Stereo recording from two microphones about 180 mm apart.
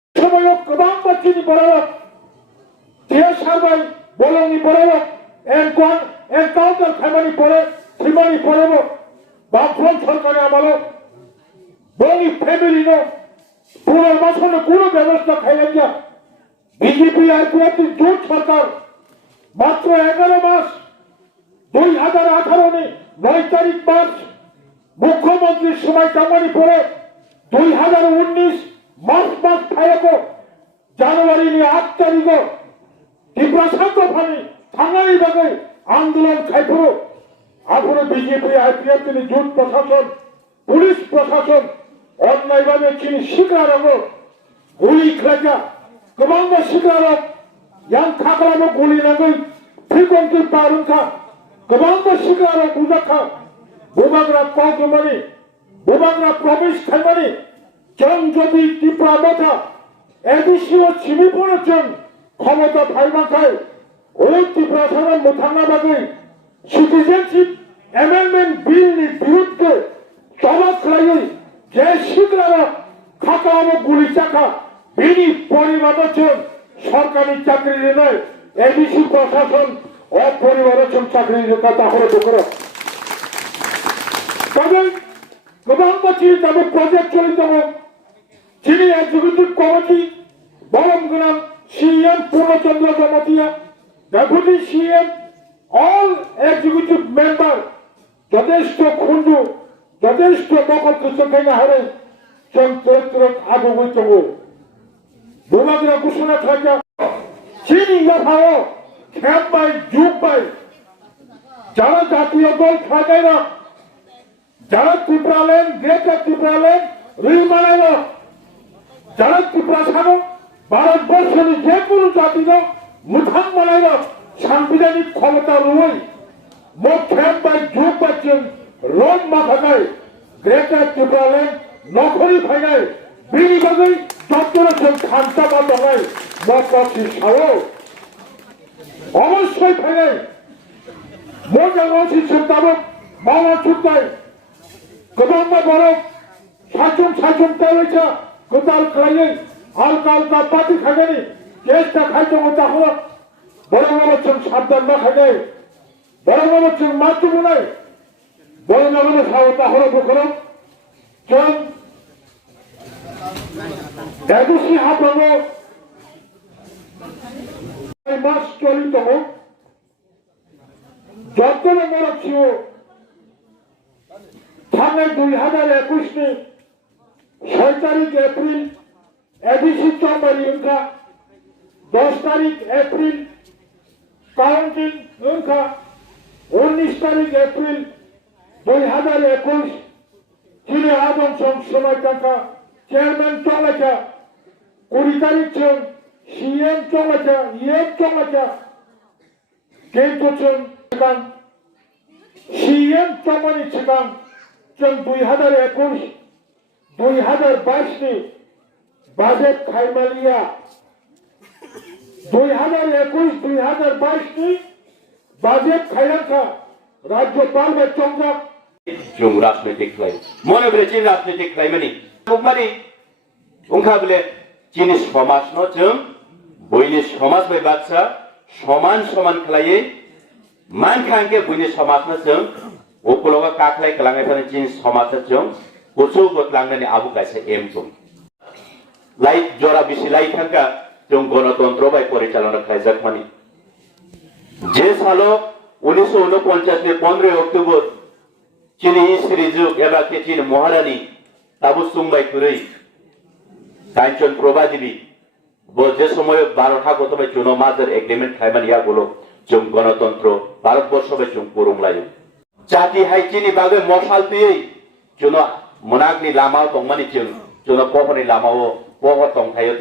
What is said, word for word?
Samayok Kodam Bachini Borok, Tia Sharmai, Bolongi Borok, and Kwan, and Counter Kamani Borok, Simani Borok, Bapon Sarkana Amalo, Boni family no, Pura Masana Guru Devasta Kailaja, B J P I P F Jut Sarkar, Matra Egara Mas, Dui Hadar Atharoni, nine Tarik March, Mukhyamantri Somay Kamani Pore, দুই হাজার উনিশ March মাস থাকো জানুয়ারি নিয়ে আট তারিখ ত্রিপুরা শান্ত funny থানাই বাগে আন্দোলন খাইপুর আপনি বিজেপি আইপিএফ তিনি জুট প্রশাসন পুলিশ প্রশাসন অন্যায়ভাবে চিনি শিকার হবো গুলি খেলা গোবাঙ্গ শিকার ইয়াং থাকলামো গুলি নাগৈ ফ্রিকন্টি পারুনখা গোবাঙ্গ শিকার বুঝাখা বুবাগ্রা কৌজমানি বুবাগ্রা প্রবেশ খাইমানি জনজতি ত্রিপুরা মাথা এদিশীয় চিমি পড়েছেন ক্ষমতা ফাইমাখায় ওই ত্রিপুরা সাধারণ মোথাঙ্গা বাগে সিটিজেনশিপ অ্যামেন্ডমেন্ট বিল নি বিরুদ্ধে তবাক খাইয়ে যে শিকরারা খাকা ও গুলি চাকা বিনি পরিমাণছেন সরকারি চাকরি নয় এদিশী প্রশাসন অপরিমাণছেন চাকরি কথা হলো করে তবে গোবাং বাচি তবে প্রজেক্ট চলিত যিনি এক্সিকিউটিভ কমিটি বরমগ্রাম সিএম পূর্ণচন্দ্র Jamatia deputy CM all executive member যথেষ্ট খুঁজু যথেষ্ট দখল কৃষ্ণখাইনা হরে চরিত্র আগুবই তবু বুমাগ্রা ঘোষণা থাকা চিনি লাফাও খেপ পাই যুগ পাই যারা জাতীয় দল থাকায় না যারা ত্রিপুরালেন গ্রেটার ত্রিপুরালেন রিমালায় যারা ত্রিপুরা ছাড়ো ভারতবর্ষের যে কোনো জাতি মুঠান মানায় সাংবিধানিক ক্ষমতা রুই মোট খেপ বাই যোগ পাচ্ছেন রোড মাথায় গ্রেটার ত্রিপুরালেন নখরি ফাইনায় বিনিবাগে যত্নরেছেন খান্তা বা দলায় মতাশি সাও অবশ্যই ফাইনায় মোজা অংশীছেন তাবক মামা ছুটায় গোবাংবা বড় শাসন শাসন তেলেছা কোথাও খাইয়ে হালকা হালকা পাতি খাইনি চেষ্টা খাইতে মতো হলো বড় বড়ছেন সাবধান না খাই বড় বড়ছেন মাতৃ নাই বড় বড় সাহতা হলো বকরম চল একুশি হাফরব মাস চলিত হোক যত নম্বর ছিল থানে দুই হাজার একুশ নে ছয় তারিখ এপ্রিল এডিসি চম্বারি উনকা দশ তারিখ এপ্রিল কাউন্টিং উনকা উনিশ তারিখ এপ্রিল দুই হাজার একুশ যিনি আদমসং সময় টাকা চেয়ারম্যান চলেছা কুড়ি তারিখ ছেন সিএম চলেছা ইএম চলেছা কিন্তু ছেন সিএম চমানি ছেন দুই হাজার একুশ দুই হাজার বাইশ নি বাজেট খাইমালিয়া দুই হাজার একুশ দুই হাজার বাইশ নি বাজেট খাইলাঙ্কা রাজ্যপাল চঙ্গা जों राजनीतिक क्राइम मने बले चिन राजनीतिक क्राइम नि मुखमानि उंखा बले चिनि समाज न जों बयनि समाज बाय बादसा समान समान खलायै मान खांके बयनि समाज न जों उपलगा काखलाय कलांगाय थानाय चिन समाज जों गोसो गतलांनानै आबु गायसे एम जों लाइट जरा बिसि लाइट थांका जों गणतंत्र बाय परिचालना खायजाक मानि जे सालो उन्नीस सौ उनपचास नि पंद्रह अक्टोबर चीनी श्रीजुग एबा केचिन महारानी ताबु सुंबाय कुरै कांचन प्रभा देवी बजे समय भारत हागत बाय जुनो माजर एग्रीमेंट खायमान या गुलो जों गणतंत्र भारत वर्ष बाय जों पुरुंलायो जाति हाइचिनि बागे मसाल पेयै जुनो मनागनि लामा दंमानि जों जुनो पहरनि लामाओ पहर दंखायो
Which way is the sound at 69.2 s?
45° left (ahead or behind).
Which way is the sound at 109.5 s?
45° left (ahead or behind).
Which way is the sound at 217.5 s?
45° left (ahead or behind).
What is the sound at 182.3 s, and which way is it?
Speech, 45° left (ahead or behind).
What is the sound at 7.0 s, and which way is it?
Speech, 45° left (ahead or behind).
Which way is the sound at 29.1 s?
45° left (ahead or behind).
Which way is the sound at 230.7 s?
35° left (ahead or behind).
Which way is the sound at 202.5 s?
40° left (ahead or behind).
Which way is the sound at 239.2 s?
35° left (ahead or behind).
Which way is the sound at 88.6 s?
50° left (ahead or behind).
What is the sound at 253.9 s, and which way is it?
Speech, 30° left (ahead or behind).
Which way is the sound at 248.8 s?
30° left (ahead or behind).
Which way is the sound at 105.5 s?
45° left (ahead or behind).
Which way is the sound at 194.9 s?
45° left (ahead or behind).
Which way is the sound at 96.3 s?
45° left (ahead or behind).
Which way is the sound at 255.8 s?
30° left (ahead or behind).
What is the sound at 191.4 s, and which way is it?
Speech, 40° left (ahead or behind).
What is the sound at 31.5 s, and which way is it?
A man's voice, 45° left (ahead or behind).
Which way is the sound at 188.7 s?
45° left (ahead or behind).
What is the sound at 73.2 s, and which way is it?
Music, 45° left (ahead or behind).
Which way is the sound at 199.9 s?
45° left (ahead or behind).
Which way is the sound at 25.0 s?
45° left (ahead or behind).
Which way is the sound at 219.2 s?
35° left (ahead or behind).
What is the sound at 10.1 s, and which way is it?
Speech, 45° left (ahead or behind).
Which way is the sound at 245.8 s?
40° left (ahead or behind).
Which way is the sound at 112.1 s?
45° left (ahead or behind).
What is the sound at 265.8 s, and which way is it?
Speech, 35° left (ahead or behind).